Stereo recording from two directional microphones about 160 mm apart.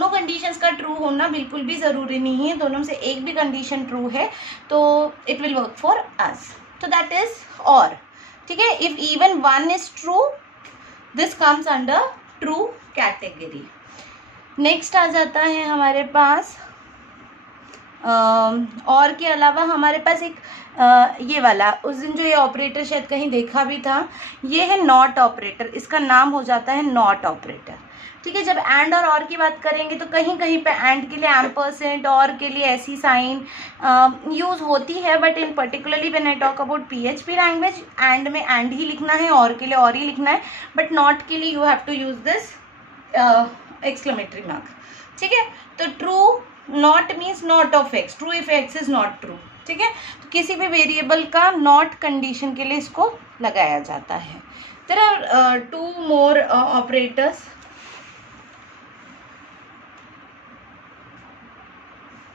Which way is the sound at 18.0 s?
20° right (ahead or behind).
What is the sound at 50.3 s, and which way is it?
A woman's voice, 25° right (ahead or behind).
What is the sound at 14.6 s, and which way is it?
Speech, 30° right (ahead or behind).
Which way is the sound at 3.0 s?
30° right (ahead or behind).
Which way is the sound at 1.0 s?
35° right (ahead or behind).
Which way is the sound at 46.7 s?
40° right (ahead or behind).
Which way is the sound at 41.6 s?
25° right (ahead or behind).